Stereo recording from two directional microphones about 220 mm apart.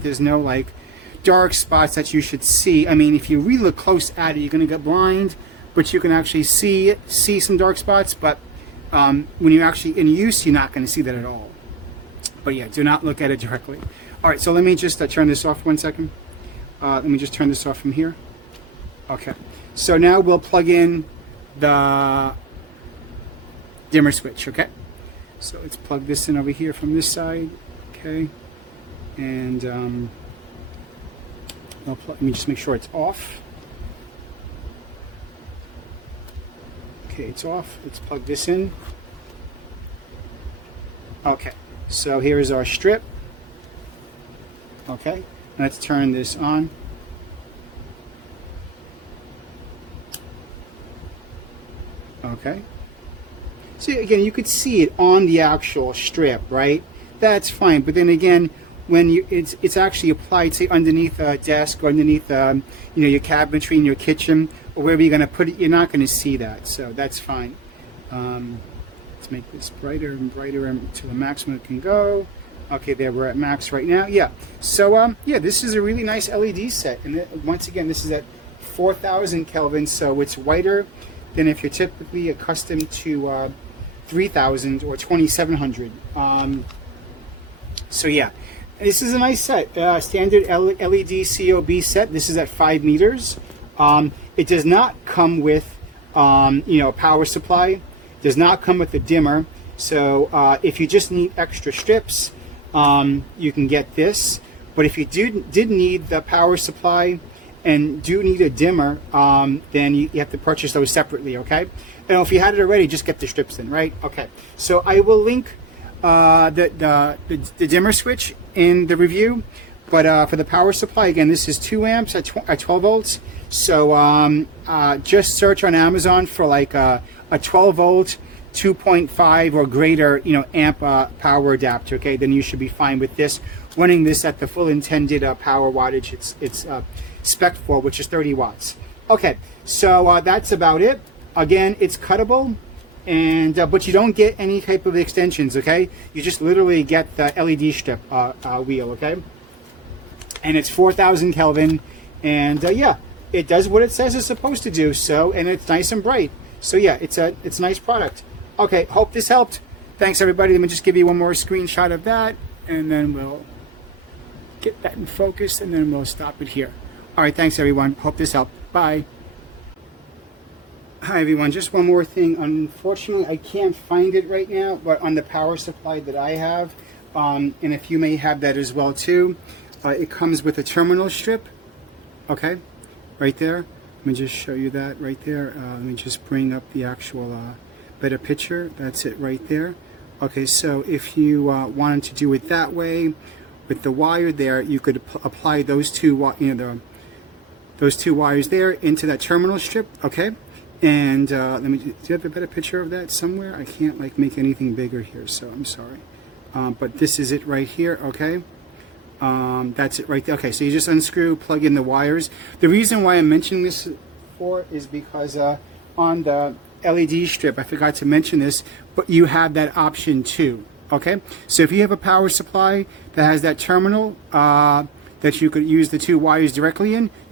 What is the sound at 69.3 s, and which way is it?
Speech, 50° right (ahead or behind).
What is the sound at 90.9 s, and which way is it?
Speech, 40° right (ahead or behind).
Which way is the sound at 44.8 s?
35° right (ahead or behind).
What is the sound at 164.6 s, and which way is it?
Speech, 55° right (ahead or behind).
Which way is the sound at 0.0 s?
50° right (ahead or behind).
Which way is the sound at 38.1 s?
35° right (ahead or behind).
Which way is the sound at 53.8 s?
40° right (ahead or behind).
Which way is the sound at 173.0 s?
20° right (ahead or behind).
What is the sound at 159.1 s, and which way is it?
Speech, 40° right (ahead or behind).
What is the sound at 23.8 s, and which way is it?
Speech, 50° right (ahead or behind).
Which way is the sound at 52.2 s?
45° right (ahead or behind).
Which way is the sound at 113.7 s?
40° right (ahead or behind).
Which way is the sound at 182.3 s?
55° right (ahead or behind).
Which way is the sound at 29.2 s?
45° right (ahead or behind).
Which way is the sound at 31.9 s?
40° right (ahead or behind).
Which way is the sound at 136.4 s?
40° right (ahead or behind).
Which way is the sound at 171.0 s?
55° right (ahead or behind).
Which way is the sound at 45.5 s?
45° right (ahead or behind).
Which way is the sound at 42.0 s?
40° right (ahead or behind).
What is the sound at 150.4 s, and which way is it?
Speech, 40° right (ahead or behind).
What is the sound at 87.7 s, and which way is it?
Speech, 45° right (ahead or behind).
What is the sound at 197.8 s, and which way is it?
Speech, 55° right (ahead or behind).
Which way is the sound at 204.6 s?
55° right (ahead or behind).